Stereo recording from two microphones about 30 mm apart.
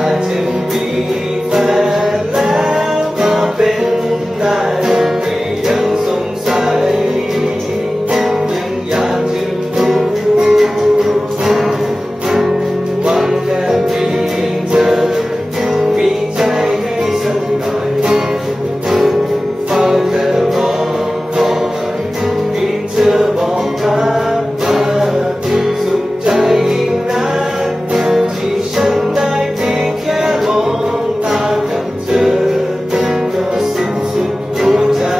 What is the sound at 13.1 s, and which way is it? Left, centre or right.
Music, centre.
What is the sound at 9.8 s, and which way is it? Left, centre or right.
Music, centre.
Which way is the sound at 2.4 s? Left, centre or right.
Right.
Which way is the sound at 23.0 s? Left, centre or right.
Centre.